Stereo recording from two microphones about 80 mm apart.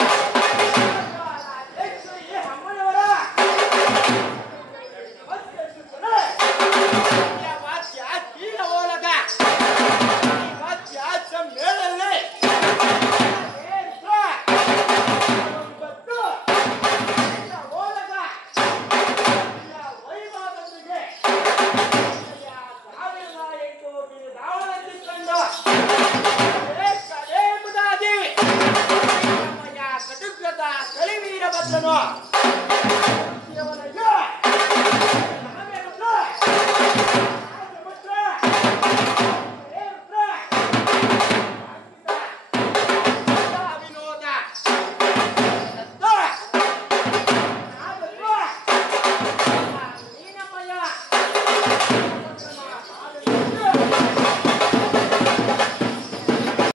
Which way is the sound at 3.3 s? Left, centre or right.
Centre.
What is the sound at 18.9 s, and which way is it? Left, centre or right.
Drum, centre.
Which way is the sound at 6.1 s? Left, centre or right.
Centre.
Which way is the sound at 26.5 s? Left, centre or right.
Centre.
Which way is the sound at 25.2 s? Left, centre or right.
Centre.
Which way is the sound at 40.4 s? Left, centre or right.
Centre.